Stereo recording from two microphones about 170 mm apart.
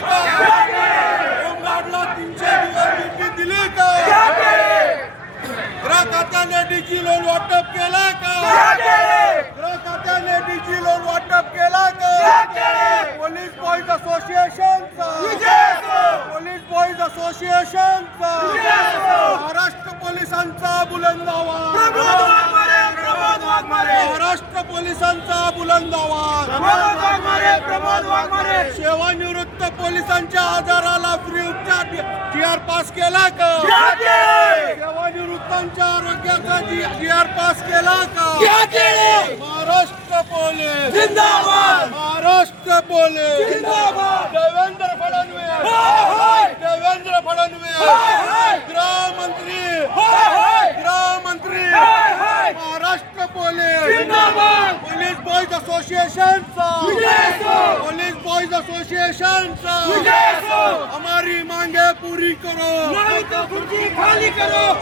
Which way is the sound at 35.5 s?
30° right (ahead or behind).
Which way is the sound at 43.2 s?
35° left (ahead or behind).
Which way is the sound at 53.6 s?
15° right (ahead or behind).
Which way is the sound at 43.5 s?
50° left (ahead or behind).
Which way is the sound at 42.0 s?
25° right (ahead or behind).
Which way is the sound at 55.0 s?
15° right (ahead or behind).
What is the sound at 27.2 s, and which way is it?
Speech, 10° left (ahead or behind).